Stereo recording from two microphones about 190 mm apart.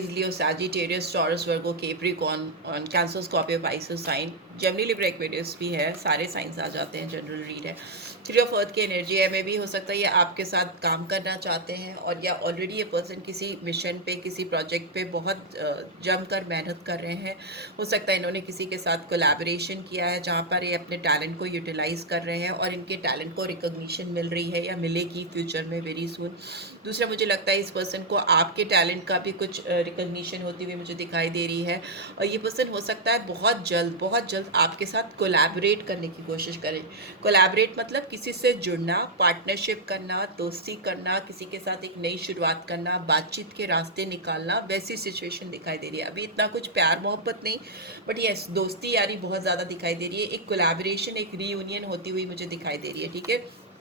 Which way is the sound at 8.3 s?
60° right (ahead or behind).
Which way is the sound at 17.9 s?
60° right (ahead or behind).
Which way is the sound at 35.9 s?
55° right (ahead or behind).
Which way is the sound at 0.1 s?
55° right (ahead or behind).